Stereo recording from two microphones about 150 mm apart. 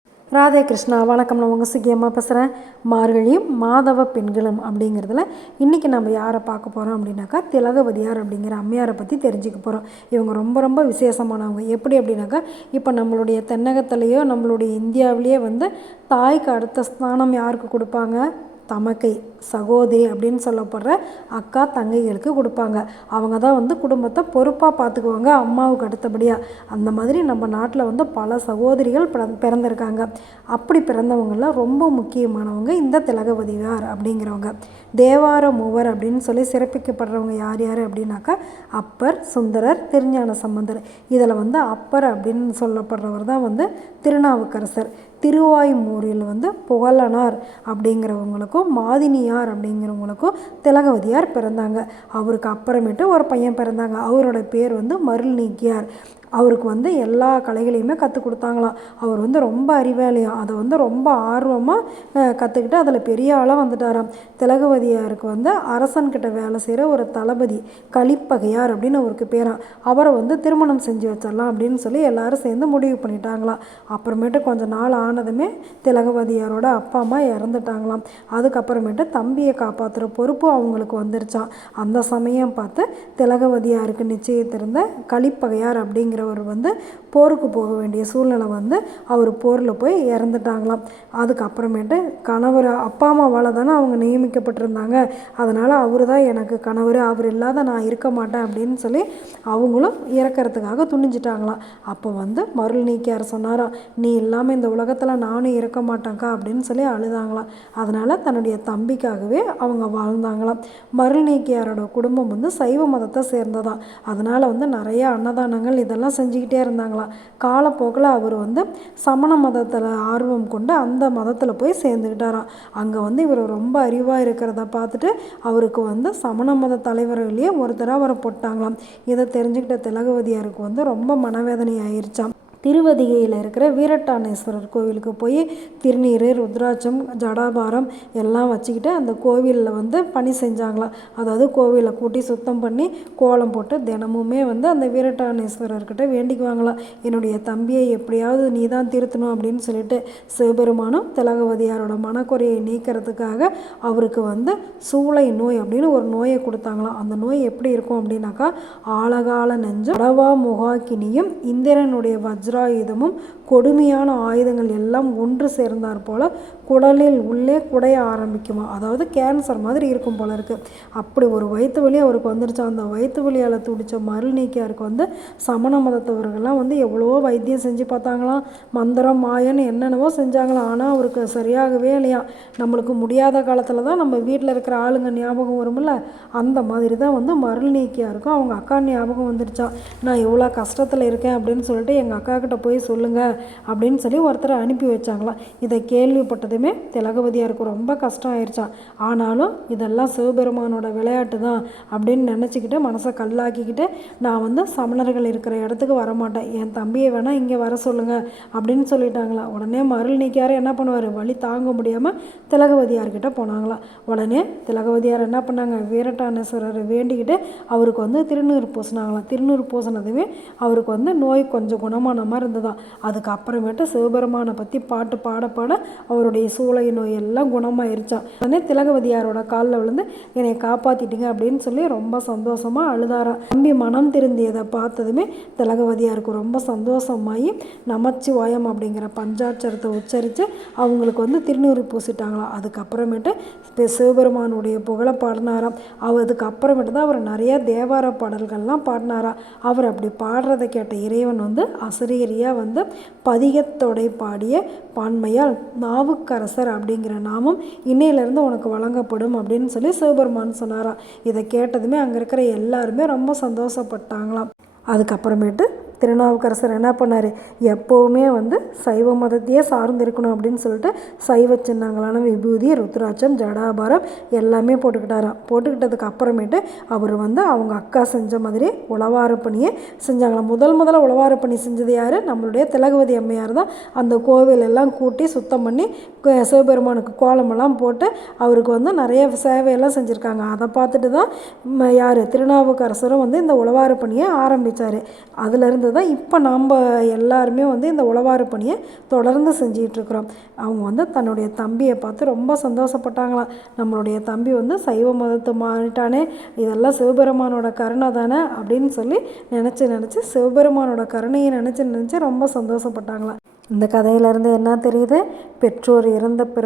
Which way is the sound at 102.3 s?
5° left (ahead or behind).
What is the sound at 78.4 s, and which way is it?
A woman's voice, 10° right (ahead or behind).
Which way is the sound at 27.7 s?
5° right (ahead or behind).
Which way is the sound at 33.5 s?
5° right (ahead or behind).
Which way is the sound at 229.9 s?
10° left (ahead or behind).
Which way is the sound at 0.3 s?
30° right (ahead or behind).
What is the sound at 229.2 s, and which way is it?
A woman's voice, 30° left (ahead or behind).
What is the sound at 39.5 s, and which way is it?
A woman's voice, 5° right (ahead or behind).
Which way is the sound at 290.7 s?
5° right (ahead or behind).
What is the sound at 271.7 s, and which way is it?
A woman's voice, centre (ahead or behind).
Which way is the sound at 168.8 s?
5° left (ahead or behind).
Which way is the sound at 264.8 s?
30° right (ahead or behind).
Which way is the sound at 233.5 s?
5° right (ahead or behind).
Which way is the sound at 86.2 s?
5° left (ahead or behind).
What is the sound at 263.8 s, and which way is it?
A woman's voice, 15° left (ahead or behind).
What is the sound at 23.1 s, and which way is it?
A woman's voice, 5° right (ahead or behind).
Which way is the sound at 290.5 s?
10° left (ahead or behind).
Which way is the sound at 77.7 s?
10° left (ahead or behind).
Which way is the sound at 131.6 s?
Centre (ahead or behind).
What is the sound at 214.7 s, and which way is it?
A woman's voice, 30° left (ahead or behind).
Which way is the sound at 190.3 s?
5° left (ahead or behind).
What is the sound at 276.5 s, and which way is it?
A woman's voice, 5° right (ahead or behind).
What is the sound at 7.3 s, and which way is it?
A woman's voice, 5° right (ahead or behind).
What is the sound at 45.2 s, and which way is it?
A woman's voice, centre (ahead or behind).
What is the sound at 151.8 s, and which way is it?
A woman's voice, 15° left (ahead or behind).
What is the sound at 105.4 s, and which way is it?
A woman's voice, centre (ahead or behind).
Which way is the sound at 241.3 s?
5° left (ahead or behind).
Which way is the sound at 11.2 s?
15° left (ahead or behind).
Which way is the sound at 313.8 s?
25° right (ahead or behind).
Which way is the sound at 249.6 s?
5° left (ahead or behind).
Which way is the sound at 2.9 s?
Centre (ahead or behind).